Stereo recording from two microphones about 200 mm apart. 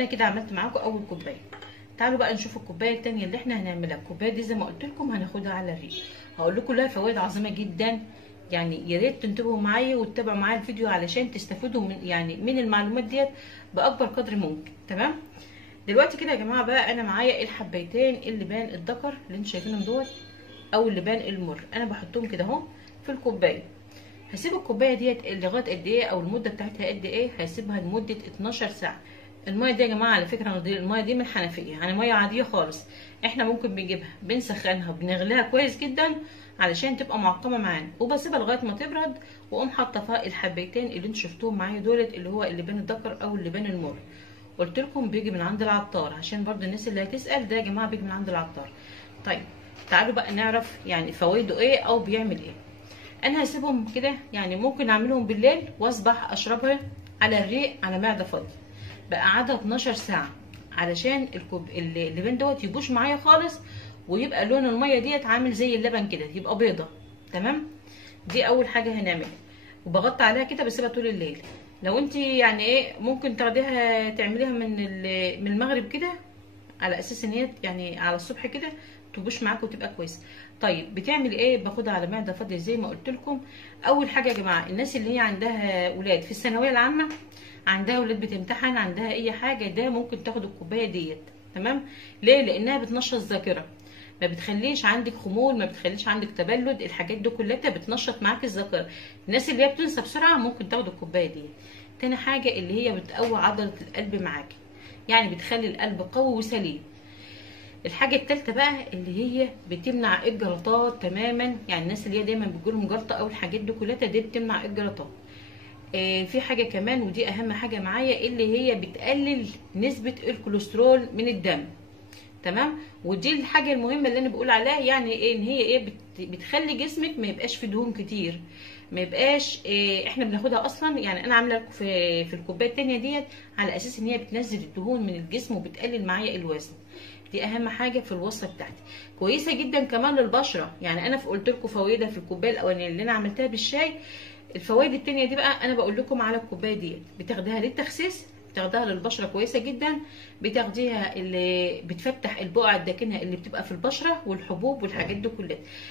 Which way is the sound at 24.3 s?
45° left (ahead or behind).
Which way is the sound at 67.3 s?
45° left (ahead or behind).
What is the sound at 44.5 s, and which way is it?
A woman's voice, 50° left (ahead or behind).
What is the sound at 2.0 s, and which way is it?
A woman's voice, 45° left (ahead or behind).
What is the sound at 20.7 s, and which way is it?
A woman's voice, 45° left (ahead or behind).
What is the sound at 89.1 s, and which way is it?
A woman's voice, 45° left (ahead or behind).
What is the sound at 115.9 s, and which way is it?
A woman's voice, 45° left (ahead or behind).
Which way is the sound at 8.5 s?
50° left (ahead or behind).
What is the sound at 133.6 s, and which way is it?
Speech, 45° left (ahead or behind).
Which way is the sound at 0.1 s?
50° left (ahead or behind).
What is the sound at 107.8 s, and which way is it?
A woman's voice, 50° left (ahead or behind).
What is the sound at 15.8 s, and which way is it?
A woman's voice, 50° left (ahead or behind).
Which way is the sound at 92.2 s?
50° left (ahead or behind).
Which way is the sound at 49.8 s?
50° left (ahead or behind).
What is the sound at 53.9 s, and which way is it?
A woman's voice, 45° left (ahead or behind).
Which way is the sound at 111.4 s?
50° left (ahead or behind).